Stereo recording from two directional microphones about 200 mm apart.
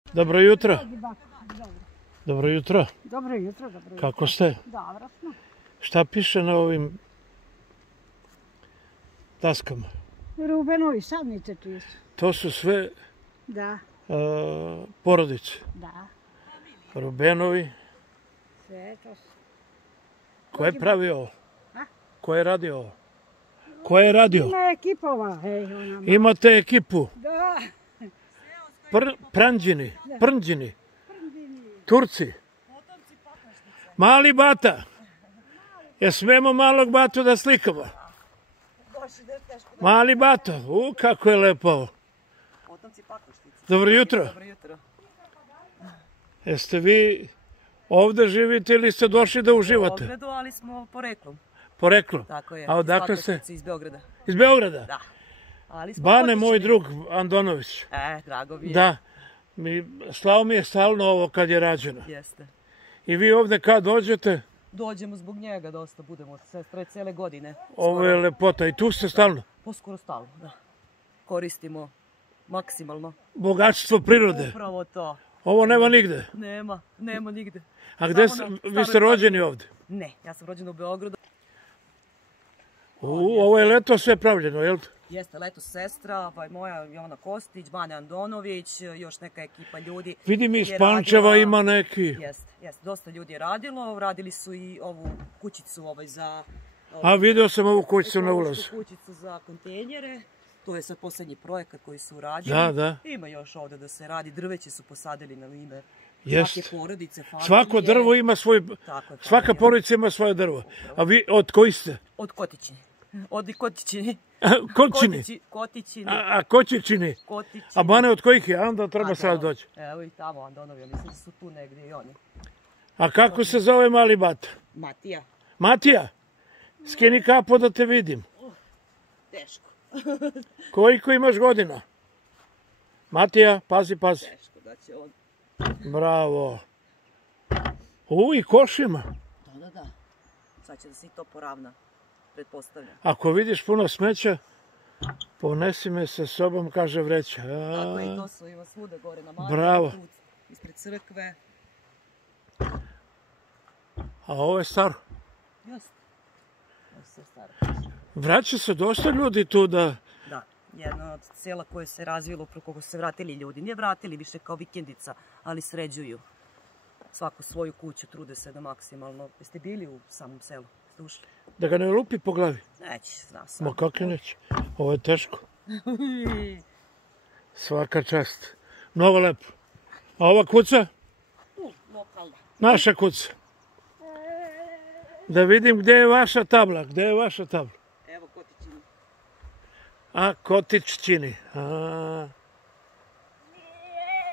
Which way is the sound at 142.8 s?
25° right (ahead or behind).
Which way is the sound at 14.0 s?
30° right (ahead or behind).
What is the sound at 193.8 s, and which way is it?
Music, 55° right (ahead or behind).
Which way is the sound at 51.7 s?
30° right (ahead or behind).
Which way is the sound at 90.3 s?
35° right (ahead or behind).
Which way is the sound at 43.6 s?
35° right (ahead or behind).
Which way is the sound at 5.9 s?
35° right (ahead or behind).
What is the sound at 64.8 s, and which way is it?
Speech, 5° left (ahead or behind).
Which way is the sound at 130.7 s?
30° right (ahead or behind).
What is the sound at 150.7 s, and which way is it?
Speech, 50° left (ahead or behind).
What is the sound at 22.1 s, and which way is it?
A man's voice, 25° right (ahead or behind).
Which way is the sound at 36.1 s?
35° right (ahead or behind).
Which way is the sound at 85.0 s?
25° left (ahead or behind).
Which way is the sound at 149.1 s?
20° left (ahead or behind).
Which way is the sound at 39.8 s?
35° right (ahead or behind).